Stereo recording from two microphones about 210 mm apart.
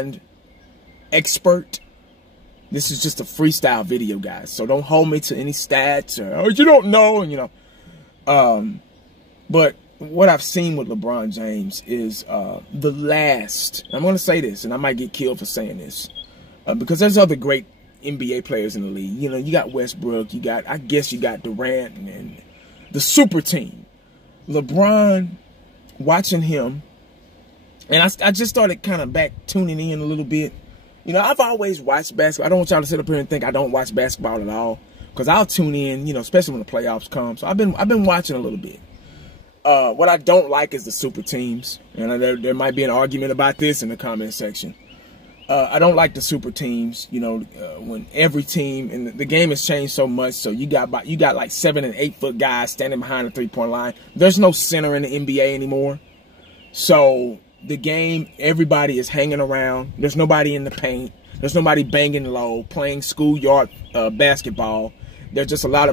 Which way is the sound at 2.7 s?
15° left (ahead or behind).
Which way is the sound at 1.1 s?
15° left (ahead or behind).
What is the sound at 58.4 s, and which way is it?
Speech, 20° left (ahead or behind).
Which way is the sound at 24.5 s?
20° left (ahead or behind).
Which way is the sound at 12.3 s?
30° left (ahead or behind).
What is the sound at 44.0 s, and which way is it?
Speech, 20° left (ahead or behind).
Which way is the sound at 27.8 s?
20° left (ahead or behind).